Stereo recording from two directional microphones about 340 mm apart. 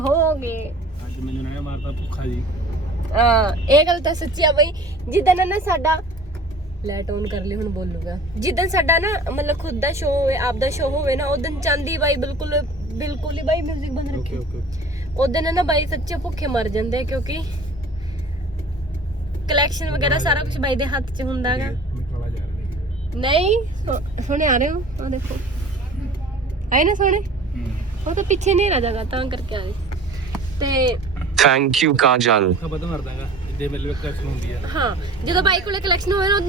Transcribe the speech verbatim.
ਹੋਗੇ। ਅੱਜ ਮੈਨੂੰ ਨਾ ਮਾਰਦਾ ਭੁੱਖਾ ਜੀ। ਹਾਂ ਇਹ ਗੱਲ ਤਾਂ ਸੱਚੀ ਆ ਬਈ। ਜਿੱਦਣ ਨਾ ਸਾਡਾ ਲਾਈਟ ਔਨ ਕਰ ਲਈ ਹੁਣ ਬੋਲੂਗਾ। ਜਿੱਦਣ ਸਾਡਾ ਨਾ ਮਤਲਬ ਖੁਦ ਦਾ ਸ਼ੋਅ ਹੋਵੇ, ਆਪ ਦਾ ਸ਼ੋਅ ਹੋਵੇ ਨਾ, ਉਦੋਂ ਚਾਂਦੀ ਬਾਈ ਬਿਲਕੁਲ ਬਿਲਕੁਲ ਹੀ ਬਾਈ ਮਿਊਜ਼ਿਕ ਬੰਦ ਰੱਖੀ। ਉਦੋਂ ਨਾ ਬਾਈ ਸੱਚੇ ਭੁੱਖੇ ਮਰ ਜਾਂਦੇ ਕਿਉਂਕਿ ਕਲੈਕਸ਼ਨ ਵਗੈਰਾ ਸਾਰਾ ਕੁਝ ਬਾਈ ਦੇ ਹੱਥ 'ਚ ਹੁੰਦਾ ਹੈਗਾ। ਨਹੀਂ ਸੋਹਣੇ ਆ ਰਹੇ ਹੋ, ਆ ਦੇਖੋ ਆਏ ਨਾ ਸੋਹਣੇ। ਉਹ ਤਾਂ ਪਿੱਛੇ ਨਹੀਂ ਰਹਿ ਜਾਗਾ ਤਾਂ ਕਰਕੇ ਆ ਰਹੇ ਤੇ ਥੈਂਕ ਯੂ ਕਾਜਲ। ਪਤਾ ਮਰਦਾਗਾ ਜਿੱਦੇ ਮਿਲਵੇ ਕਲੈਕਸ਼ਨ ਹੁੰਦੀ ਆ। ਹਾਂ ਜਦੋਂ ਬਾਈ ਕੋਲੇ ਕਲੈਕਸ਼ਨ ਹੋਵੇ ਨਾ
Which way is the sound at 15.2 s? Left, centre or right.
Centre.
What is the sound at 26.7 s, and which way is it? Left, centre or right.
A woman's voice, right.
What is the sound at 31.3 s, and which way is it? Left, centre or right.
Speech, centre.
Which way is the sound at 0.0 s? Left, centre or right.
Centre.